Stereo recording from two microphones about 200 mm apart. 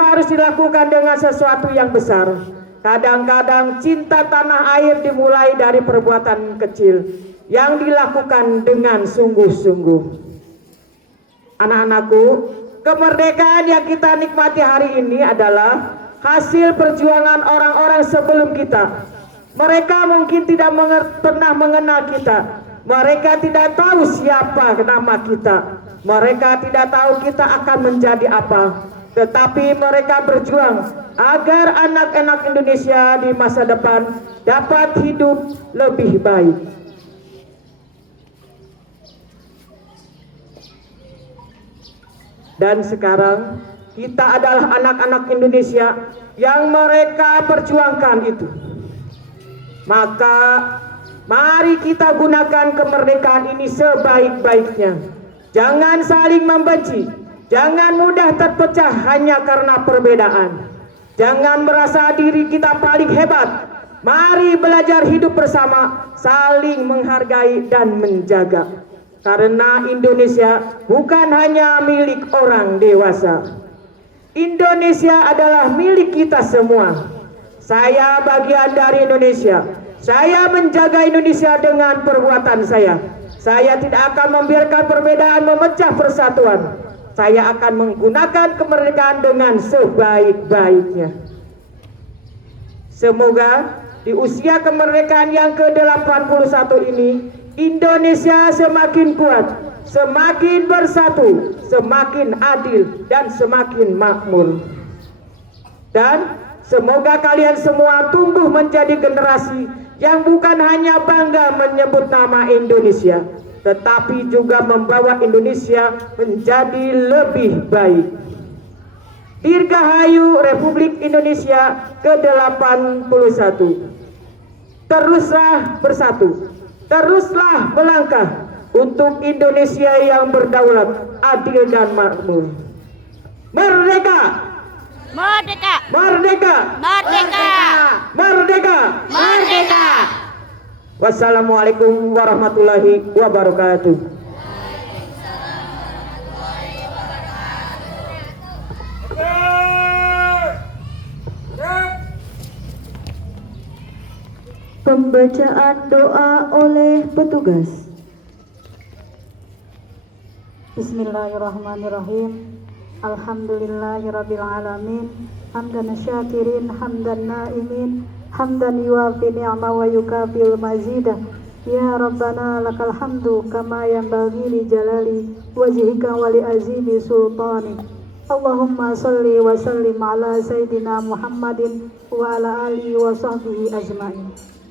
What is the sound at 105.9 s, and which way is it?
A man's voice, 55° right (ahead or behind).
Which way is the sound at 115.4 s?
55° right (ahead or behind).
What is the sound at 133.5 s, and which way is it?
A man's voice, 55° right (ahead or behind).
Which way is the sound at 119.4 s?
55° right (ahead or behind).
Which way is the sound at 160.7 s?
25° right (ahead or behind).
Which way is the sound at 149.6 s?
35° left (ahead or behind).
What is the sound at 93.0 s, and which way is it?
A man's voice, 55° right (ahead or behind).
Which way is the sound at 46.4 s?
55° right (ahead or behind).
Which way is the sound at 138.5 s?
55° right (ahead or behind).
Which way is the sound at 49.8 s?
55° right (ahead or behind).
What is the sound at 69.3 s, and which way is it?
A man's voice, 55° right (ahead or behind).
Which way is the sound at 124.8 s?
55° right (ahead or behind).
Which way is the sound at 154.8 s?
55° right (ahead or behind).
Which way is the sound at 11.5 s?
55° right (ahead or behind).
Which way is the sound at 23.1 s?
55° right (ahead or behind).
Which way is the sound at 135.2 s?
5° right (ahead or behind).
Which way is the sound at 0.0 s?
55° right (ahead or behind).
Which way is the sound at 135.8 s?
55° right (ahead or behind).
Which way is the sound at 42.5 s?
55° right (ahead or behind).